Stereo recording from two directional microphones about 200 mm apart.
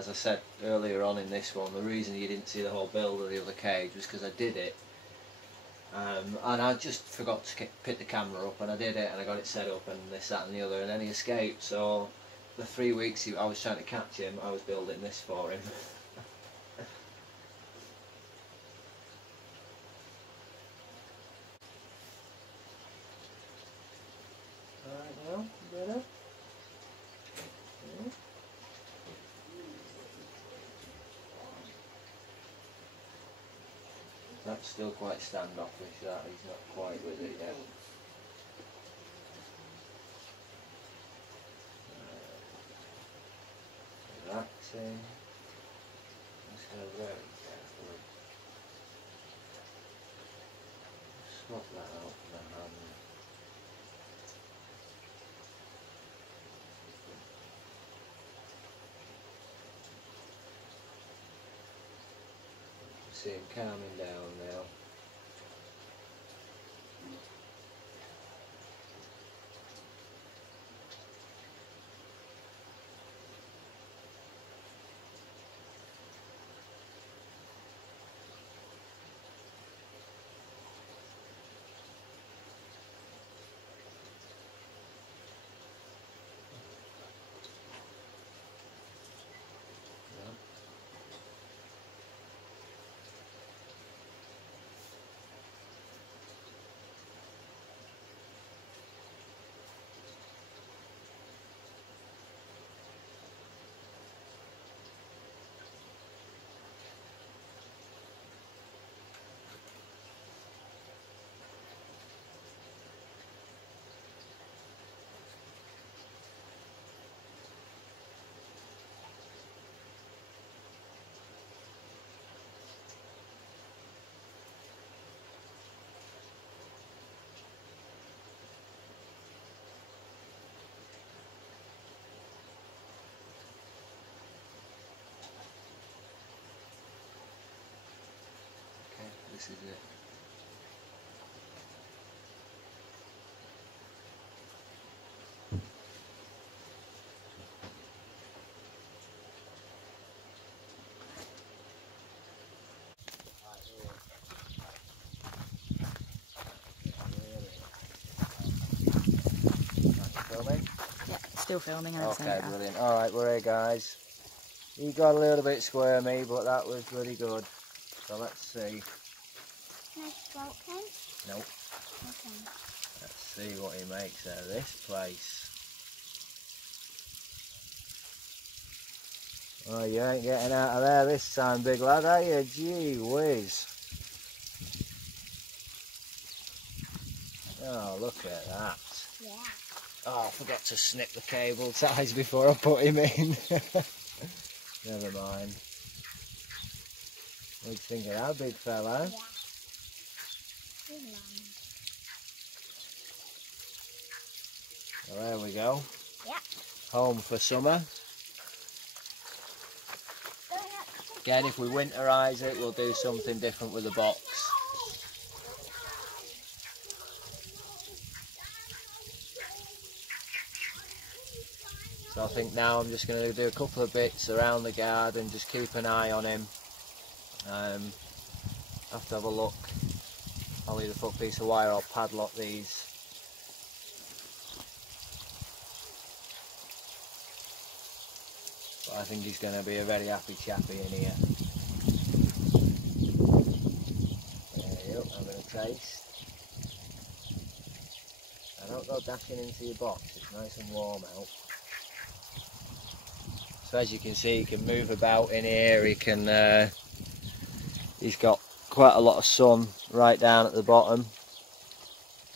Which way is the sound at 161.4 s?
20° left (ahead or behind).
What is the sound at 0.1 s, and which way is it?
Speech, centre (ahead or behind).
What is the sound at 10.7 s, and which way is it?
Speech, centre (ahead or behind).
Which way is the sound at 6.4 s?
Centre (ahead or behind).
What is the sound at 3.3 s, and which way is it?
Speech, centre (ahead or behind).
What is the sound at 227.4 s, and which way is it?
Frying, 25° left (ahead or behind).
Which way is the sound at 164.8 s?
15° left (ahead or behind).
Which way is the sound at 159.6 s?
10° left (ahead or behind).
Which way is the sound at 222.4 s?
25° left (ahead or behind).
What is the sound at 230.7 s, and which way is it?
Speech, 15° left (ahead or behind).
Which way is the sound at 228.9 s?
15° left (ahead or behind).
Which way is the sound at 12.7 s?
Centre (ahead or behind).